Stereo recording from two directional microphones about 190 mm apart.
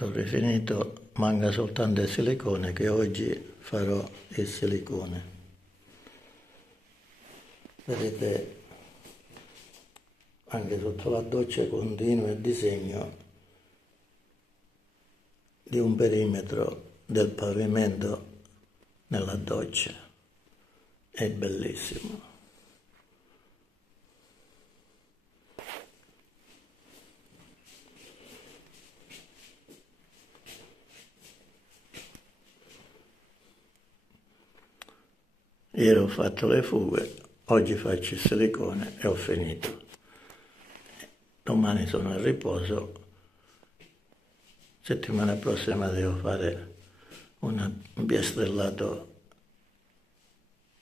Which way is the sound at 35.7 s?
Centre (ahead or behind).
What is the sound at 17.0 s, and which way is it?
Speech, 15° left (ahead or behind).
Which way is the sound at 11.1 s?
10° left (ahead or behind).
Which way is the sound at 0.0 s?
5° left (ahead or behind).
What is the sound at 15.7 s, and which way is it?
Speech, 20° left (ahead or behind).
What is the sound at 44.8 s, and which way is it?
Speech, 5° left (ahead or behind).